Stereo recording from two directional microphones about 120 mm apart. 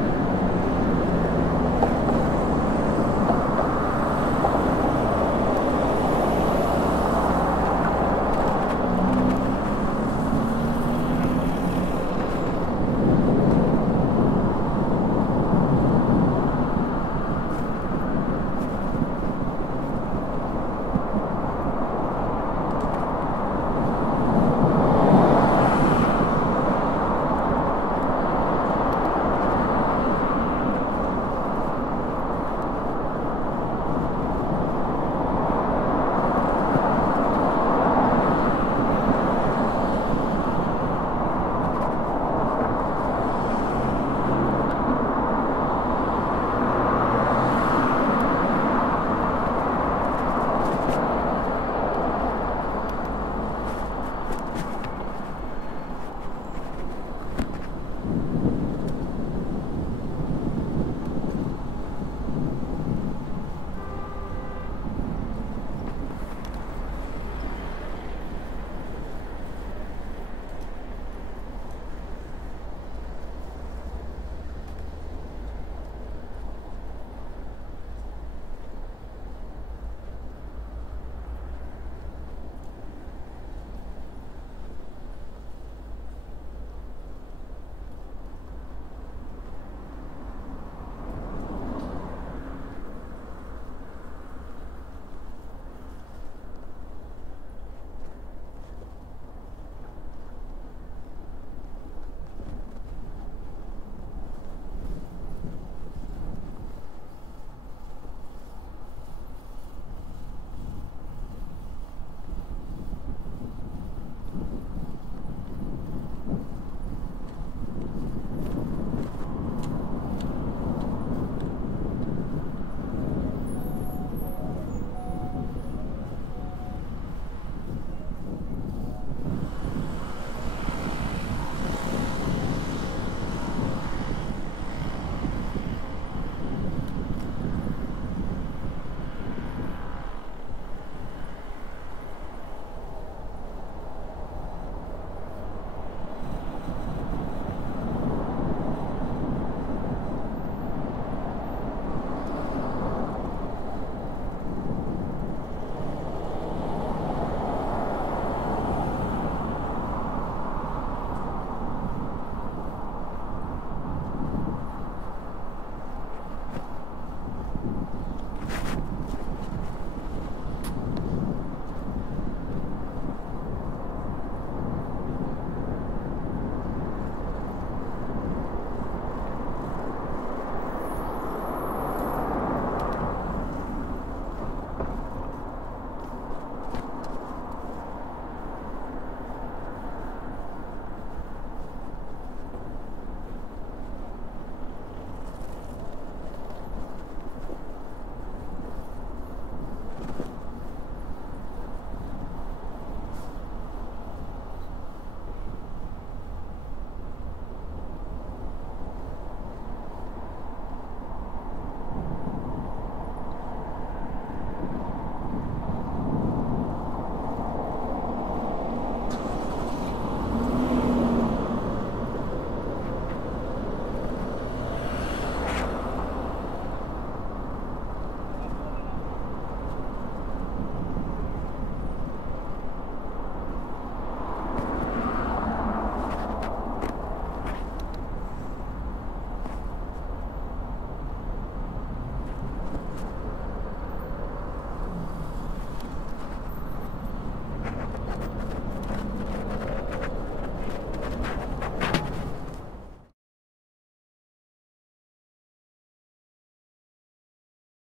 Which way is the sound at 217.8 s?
45° right (ahead or behind).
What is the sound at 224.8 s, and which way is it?
Vehicle, 45° left (ahead or behind).